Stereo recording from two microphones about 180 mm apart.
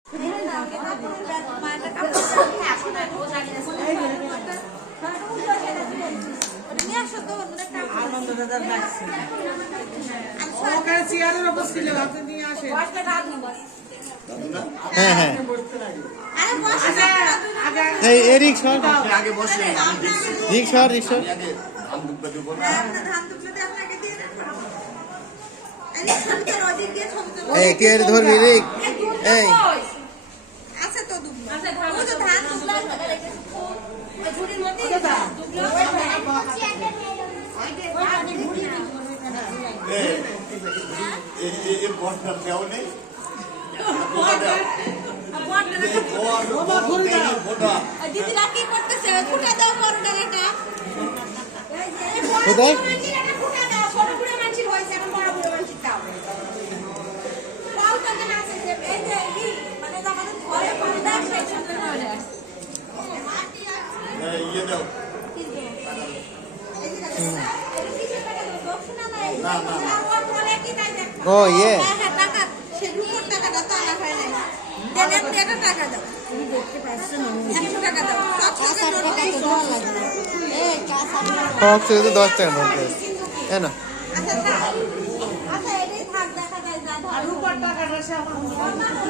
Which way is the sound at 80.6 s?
30° left (ahead or behind).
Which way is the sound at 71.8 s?
45° right (ahead or behind).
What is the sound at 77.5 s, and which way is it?
Speech, 60° right (ahead or behind).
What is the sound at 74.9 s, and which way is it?
Speech, 65° right (ahead or behind).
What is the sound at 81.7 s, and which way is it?
Speech, centre (ahead or behind).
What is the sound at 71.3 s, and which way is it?
Speech, centre (ahead or behind).